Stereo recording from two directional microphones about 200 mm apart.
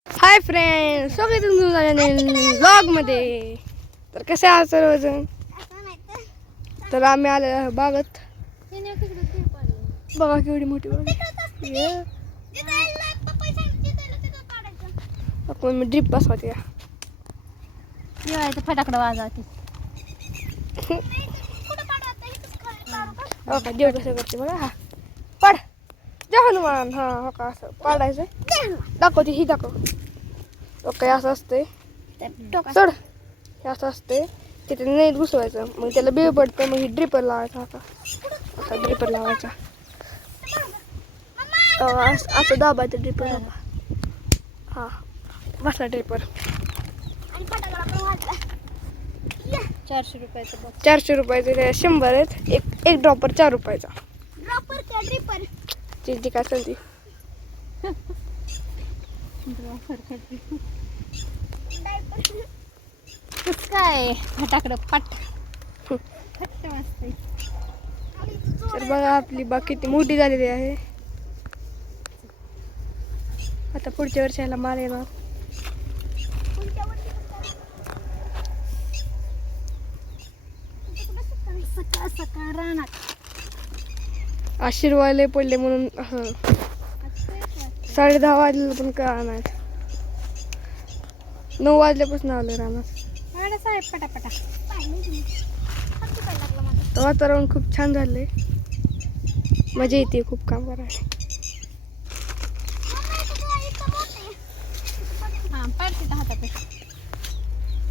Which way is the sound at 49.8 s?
30° right (ahead or behind).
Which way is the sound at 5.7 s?
35° right (ahead or behind).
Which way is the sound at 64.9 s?
25° right (ahead or behind).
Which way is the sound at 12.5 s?
50° right (ahead or behind).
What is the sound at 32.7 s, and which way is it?
Speech, centre (ahead or behind).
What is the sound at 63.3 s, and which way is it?
Speech, 5° right (ahead or behind).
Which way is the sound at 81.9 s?
10° left (ahead or behind).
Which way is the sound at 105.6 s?
25° right (ahead or behind).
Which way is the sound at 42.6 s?
10° right (ahead or behind).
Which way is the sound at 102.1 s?
10° right (ahead or behind).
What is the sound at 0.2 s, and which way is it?
Speech, 5° left (ahead or behind).